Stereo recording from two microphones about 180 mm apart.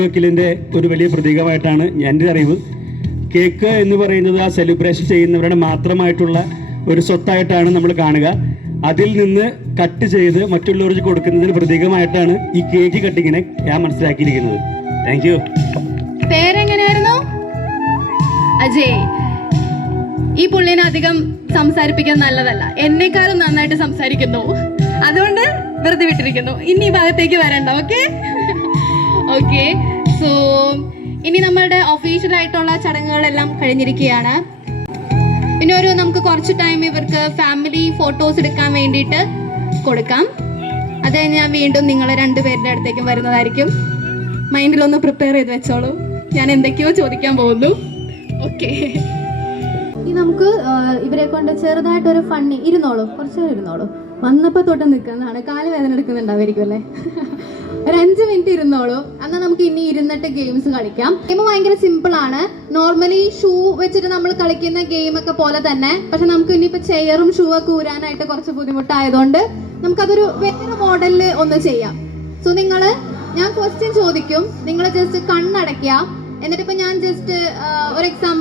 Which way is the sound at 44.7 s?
70° right (ahead or behind).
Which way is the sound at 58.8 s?
90° right.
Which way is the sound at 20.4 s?
65° right (ahead or behind).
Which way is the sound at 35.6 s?
70° right (ahead or behind).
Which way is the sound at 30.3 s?
65° right (ahead or behind).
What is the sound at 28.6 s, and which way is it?
Music, 65° right (ahead or behind).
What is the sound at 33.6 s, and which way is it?
A woman's voice, 65° right (ahead or behind).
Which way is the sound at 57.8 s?
90° right.